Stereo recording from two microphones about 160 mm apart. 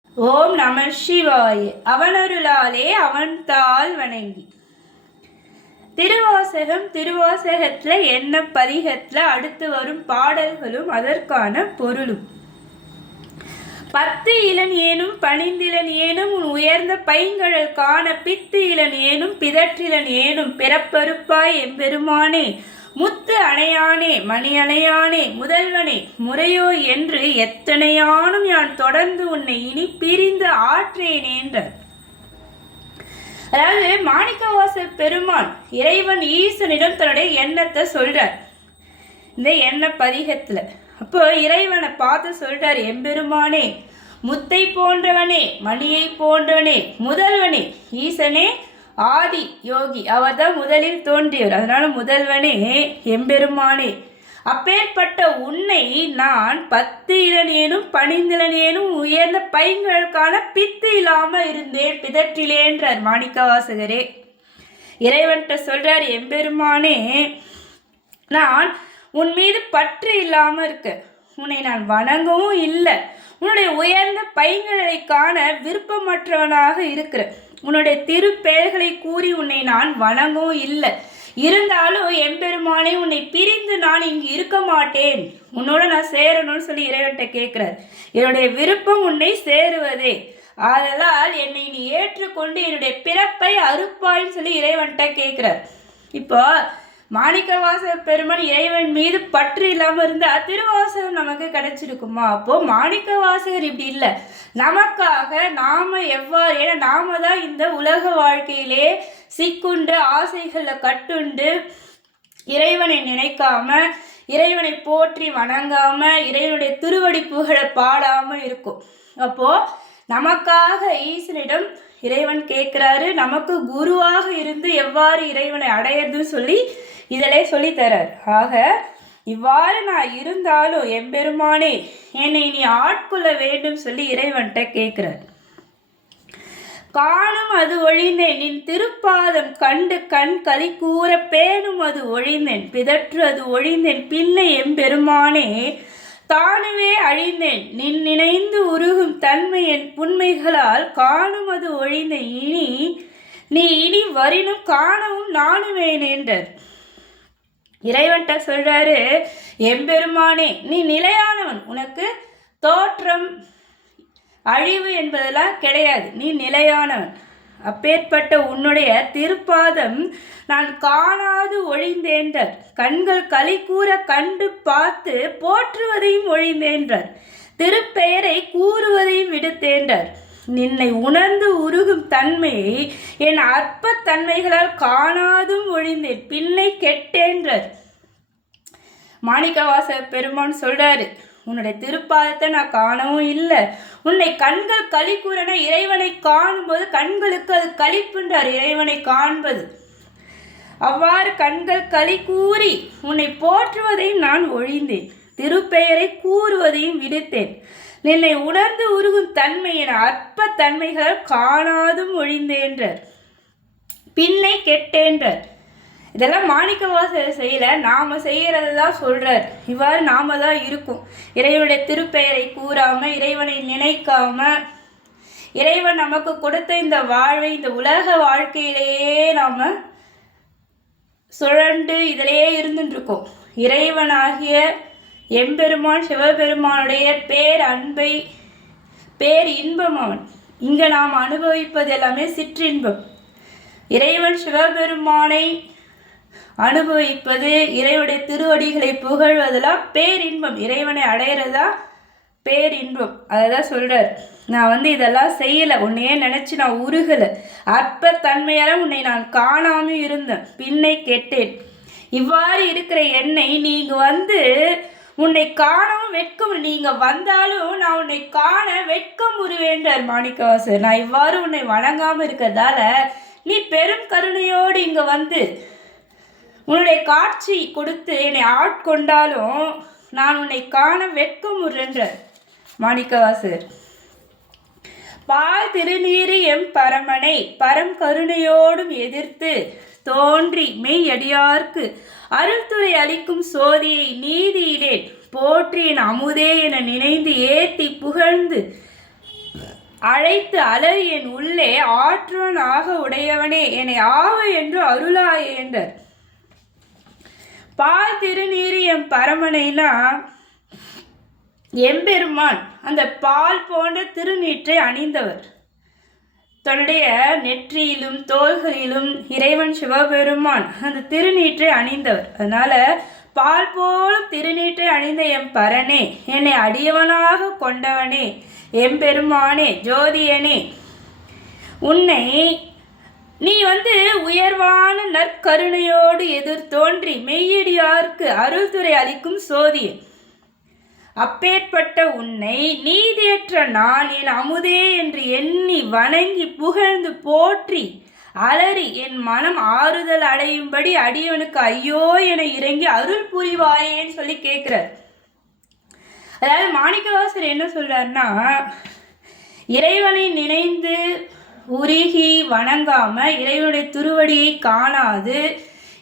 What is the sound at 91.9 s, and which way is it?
A woman's voice, 20° right (ahead or behind).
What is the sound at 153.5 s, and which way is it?
A woman's voice, 15° right (ahead or behind).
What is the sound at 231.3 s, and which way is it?
Speech, 20° right (ahead or behind).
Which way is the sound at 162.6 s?
20° right (ahead or behind).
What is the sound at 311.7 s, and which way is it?
A woman's voice, 15° right (ahead or behind).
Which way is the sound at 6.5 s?
20° right (ahead or behind).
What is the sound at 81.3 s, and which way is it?
A woman's voice, 20° right (ahead or behind).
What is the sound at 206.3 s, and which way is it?
Speech, 10° right (ahead or behind).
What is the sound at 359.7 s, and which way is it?
A woman's voice, 20° right (ahead or behind).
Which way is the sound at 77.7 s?
10° right (ahead or behind).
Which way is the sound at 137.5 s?
15° right (ahead or behind).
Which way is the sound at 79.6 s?
20° right (ahead or behind).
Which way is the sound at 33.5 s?
20° right (ahead or behind).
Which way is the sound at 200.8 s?
15° right (ahead or behind).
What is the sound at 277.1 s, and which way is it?
A woman's voice, 20° right (ahead or behind).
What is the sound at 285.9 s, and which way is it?
A woman's voice, 15° right (ahead or behind).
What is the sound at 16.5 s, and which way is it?
A woman's voice, 15° right (ahead or behind).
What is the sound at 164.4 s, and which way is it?
A woman's voice, 20° right (ahead or behind).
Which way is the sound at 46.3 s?
20° right (ahead or behind).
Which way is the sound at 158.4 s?
10° right (ahead or behind).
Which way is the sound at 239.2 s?
20° right (ahead or behind).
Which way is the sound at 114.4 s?
20° right (ahead or behind).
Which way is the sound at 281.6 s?
25° right (ahead or behind).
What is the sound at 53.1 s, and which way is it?
A woman's voice, 15° right (ahead or behind).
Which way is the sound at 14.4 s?
15° right (ahead or behind).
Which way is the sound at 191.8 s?
15° right (ahead or behind).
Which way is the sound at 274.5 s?
20° right (ahead or behind).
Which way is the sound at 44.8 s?
20° right (ahead or behind).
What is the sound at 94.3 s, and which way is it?
A woman's voice, 20° right (ahead or behind).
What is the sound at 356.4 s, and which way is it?
A woman's voice, 15° right (ahead or behind).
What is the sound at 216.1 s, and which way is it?
A woman's voice, 15° right (ahead or behind).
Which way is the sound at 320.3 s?
20° right (ahead or behind).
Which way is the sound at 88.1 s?
15° right (ahead or behind).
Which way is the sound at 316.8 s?
15° right (ahead or behind).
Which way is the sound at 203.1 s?
15° right (ahead or behind).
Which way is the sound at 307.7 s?
15° right (ahead or behind).